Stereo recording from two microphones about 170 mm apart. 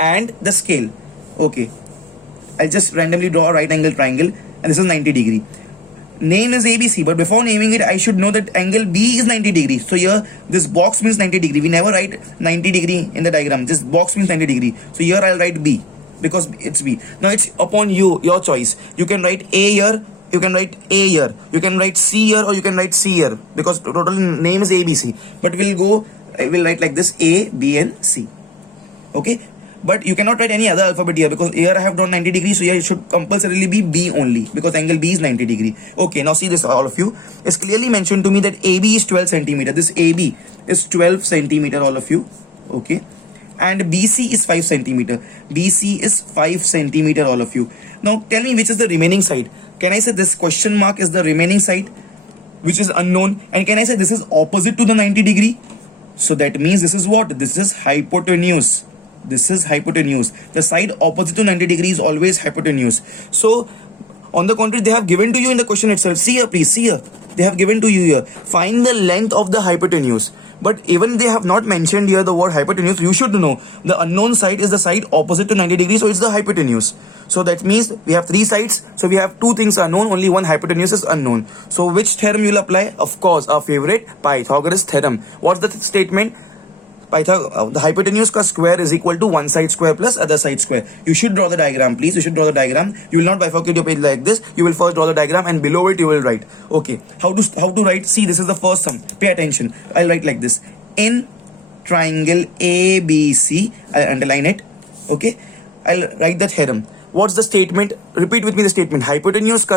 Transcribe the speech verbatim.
and the scale. Okay, I'll just randomly draw a right angle triangle, and this is ninety degree. Name is A B C, but before naming it, I should know that angle B is ninety degrees. So here, this box means ninety degree. We never write ninety degree in the diagram. This box means ninety degree. So here I'll write B because it's B. Now it's upon you, your choice. You can write A here, you can write A here, you can write C here, or you can write C here because total name is A B C. But we'll go, we'll write like this: A, B, and C. Okay. But you cannot write any other alphabet here because here I have drawn ninety degrees, so here it should compulsorily be B only because angle B is ninety degree. Okay, now see this, all of you. It's clearly mentioned to me that A B is twelve centimeter. This A B is twelve centimeter, all of you. Okay, and B C is five centimeter. B C is five centimeter, all of you. Now tell me which is the remaining side. Can I say this question mark is the remaining side, which is unknown? And can I say this is opposite to the ninety degree? So that means this is what? This is hypotenuse. This is hypotenuse. The side opposite to ninety degrees is always hypotenuse. So on the contrary, they have given to you in the question itself. See here, please, see here. They have given to you here. Find the length of the hypotenuse. But even they have not mentioned here the word hypotenuse, you should know the unknown side is the side opposite to ninety degrees, so it's the hypotenuse. So that means we have three sides. So we have two things unknown, only one hypotenuse is unknown. So which theorem you will apply? Of course, our favorite Pythagoras theorem. What's the th statement? Pythag uh, the hypotenuse ka square is equal to one side square plus other side square. You should draw the diagram, please. You should draw the diagram. You will not bifurcate your page like this. You will first draw the diagram, and below it you will write. Okay, how to how to write? See, this is the first sum. Pay attention. I'll write like this: in triangle A B C. I'll underline it. Okay, I'll write the theorem. What's the statement? Repeat with me the statement. Hypotenuse ka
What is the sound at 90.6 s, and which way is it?
A man's voice, 60° right (ahead or behind).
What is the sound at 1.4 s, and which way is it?
A man's voice, 65° right (ahead or behind).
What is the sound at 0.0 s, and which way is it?
Speech, 45° right (ahead or behind).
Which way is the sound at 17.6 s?
45° right (ahead or behind).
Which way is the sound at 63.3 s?
35° right (ahead or behind).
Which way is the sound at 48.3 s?
55° right (ahead or behind).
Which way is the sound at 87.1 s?
35° right (ahead or behind).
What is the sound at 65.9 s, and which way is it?
Speech, 50° right (ahead or behind).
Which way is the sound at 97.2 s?
55° right (ahead or behind).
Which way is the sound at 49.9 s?
55° right (ahead or behind).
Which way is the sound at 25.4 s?
55° right (ahead or behind).